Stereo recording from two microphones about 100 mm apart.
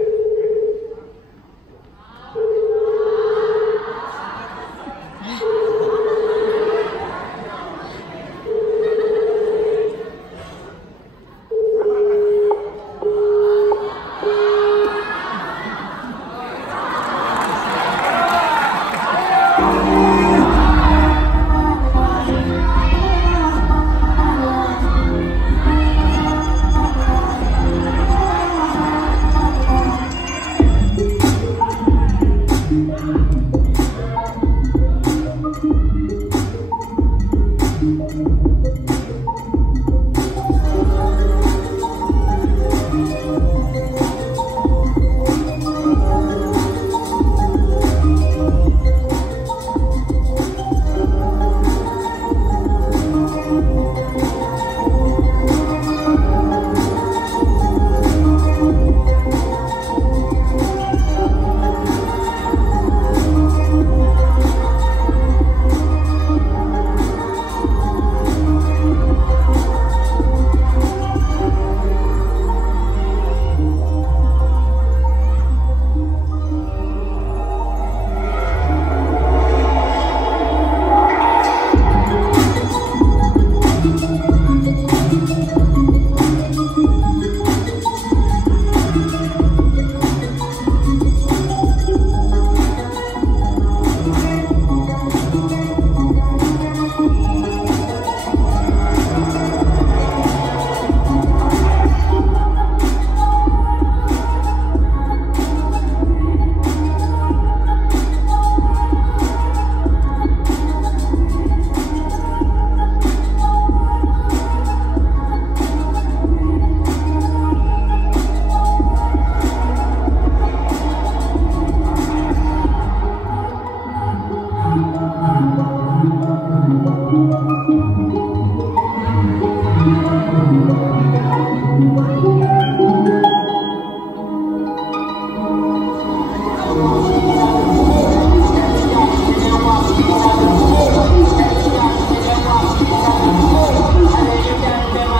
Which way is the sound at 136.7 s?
25° left (ahead or behind).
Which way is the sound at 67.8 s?
25° left (ahead or behind).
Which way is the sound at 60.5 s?
30° left (ahead or behind).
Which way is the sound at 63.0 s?
30° left (ahead or behind).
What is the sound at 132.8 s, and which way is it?
Music, 25° left (ahead or behind).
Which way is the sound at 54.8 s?
35° left (ahead or behind).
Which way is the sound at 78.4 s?
30° left (ahead or behind).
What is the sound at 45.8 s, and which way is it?
Music, 30° left (ahead or behind).